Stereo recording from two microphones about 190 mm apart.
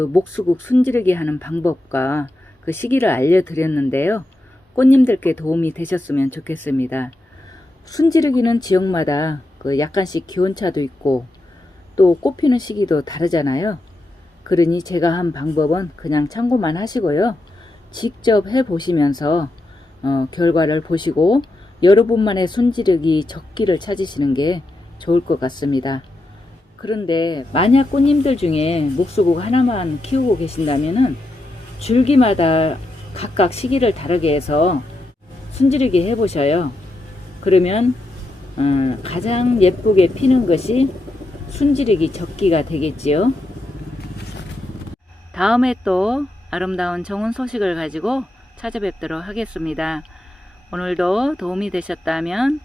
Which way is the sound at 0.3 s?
10° left (ahead or behind).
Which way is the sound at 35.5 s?
35° left (ahead or behind).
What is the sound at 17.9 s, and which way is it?
Speech, 25° left (ahead or behind).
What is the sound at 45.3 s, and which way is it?
Speech, 5° right (ahead or behind).